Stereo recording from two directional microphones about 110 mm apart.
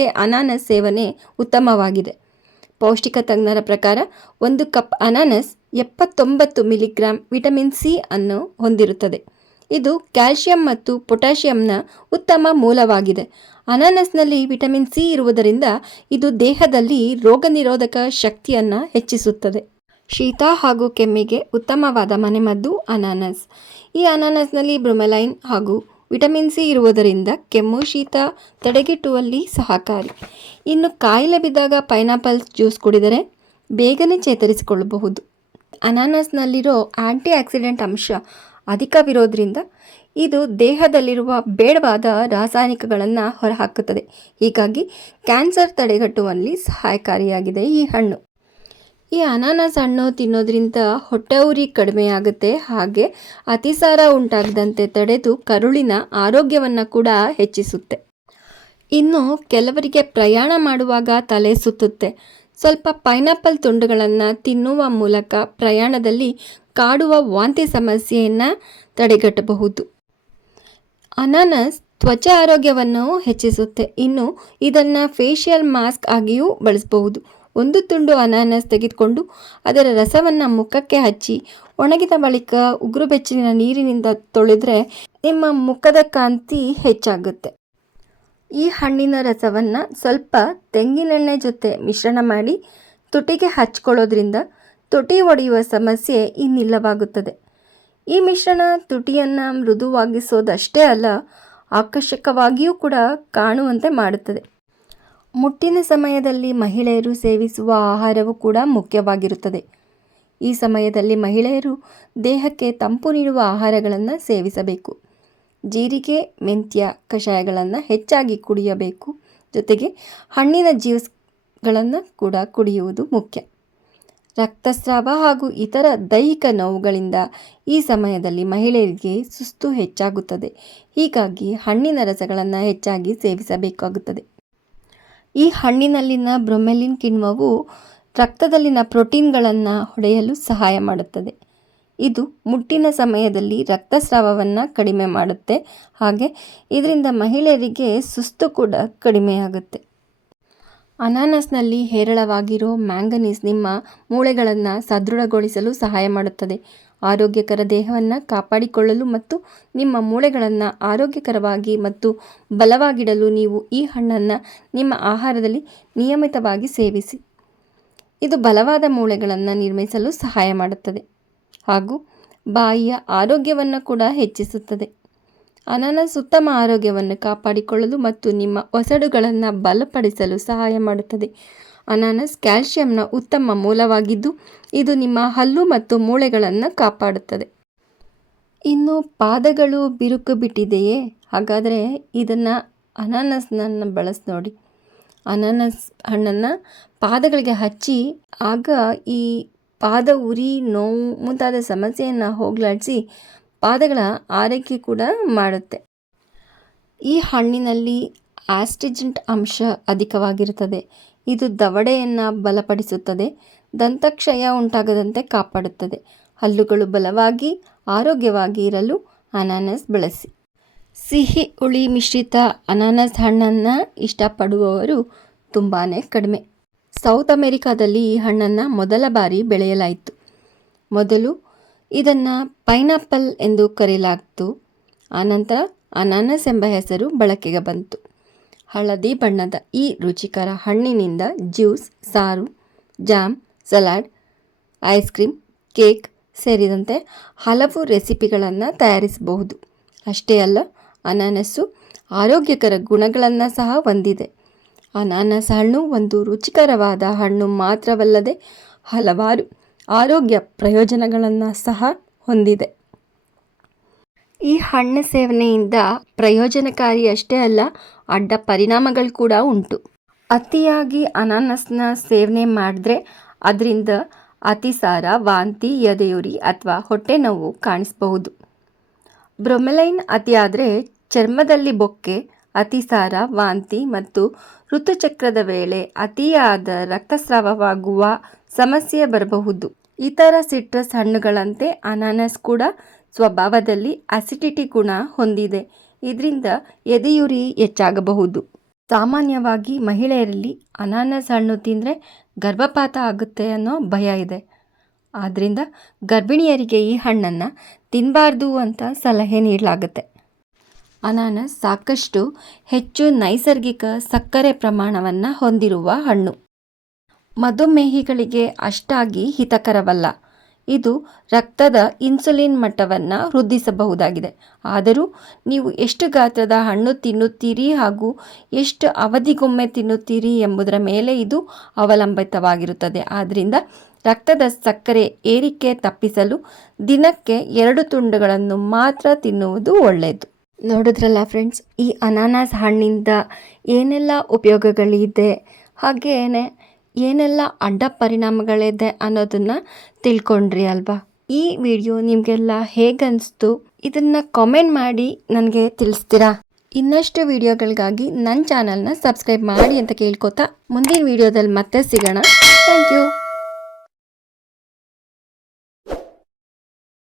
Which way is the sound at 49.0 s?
40° right (ahead or behind).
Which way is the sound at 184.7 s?
30° right (ahead or behind).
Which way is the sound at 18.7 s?
35° right (ahead or behind).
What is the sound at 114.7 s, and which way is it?
A woman's voice, 30° right (ahead or behind).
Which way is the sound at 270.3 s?
20° right (ahead or behind).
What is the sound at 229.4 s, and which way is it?
A woman's voice, 35° right (ahead or behind).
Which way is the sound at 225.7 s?
30° right (ahead or behind).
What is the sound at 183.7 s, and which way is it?
A woman's voice, 35° right (ahead or behind).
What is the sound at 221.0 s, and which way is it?
A woman's voice, 60° right (ahead or behind).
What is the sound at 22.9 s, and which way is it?
A woman's voice, 40° right (ahead or behind).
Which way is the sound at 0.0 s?
35° right (ahead or behind).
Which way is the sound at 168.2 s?
30° right (ahead or behind).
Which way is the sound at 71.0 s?
45° right (ahead or behind).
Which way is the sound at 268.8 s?
15° left (ahead or behind).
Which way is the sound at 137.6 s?
30° right (ahead or behind).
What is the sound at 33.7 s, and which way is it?
A woman's voice, 35° right (ahead or behind).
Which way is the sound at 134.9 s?
30° right (ahead or behind).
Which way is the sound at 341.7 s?
25° right (ahead or behind).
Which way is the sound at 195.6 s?
55° right (ahead or behind).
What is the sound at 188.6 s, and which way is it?
A woman's voice, 45° right (ahead or behind).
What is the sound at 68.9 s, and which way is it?
Speech, 45° right (ahead or behind).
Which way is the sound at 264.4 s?
20° right (ahead or behind).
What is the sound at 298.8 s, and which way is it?
A woman's voice, 25° right (ahead or behind).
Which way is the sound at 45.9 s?
30° right (ahead or behind).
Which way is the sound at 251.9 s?
40° right (ahead or behind).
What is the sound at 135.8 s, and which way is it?
A woman's voice, 40° right (ahead or behind).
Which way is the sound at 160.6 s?
35° right (ahead or behind).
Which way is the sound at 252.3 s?
35° right (ahead or behind).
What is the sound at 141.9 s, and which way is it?
A woman's voice, 25° right (ahead or behind).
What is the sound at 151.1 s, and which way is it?
A woman's voice, 40° right (ahead or behind).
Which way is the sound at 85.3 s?
30° right (ahead or behind).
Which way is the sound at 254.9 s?
45° right (ahead or behind).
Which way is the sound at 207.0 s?
40° right (ahead or behind).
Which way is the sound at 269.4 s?
40° left (ahead or behind).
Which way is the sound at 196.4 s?
35° right (ahead or behind).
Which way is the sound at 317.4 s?
35° right (ahead or behind).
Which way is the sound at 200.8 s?
10° right (ahead or behind).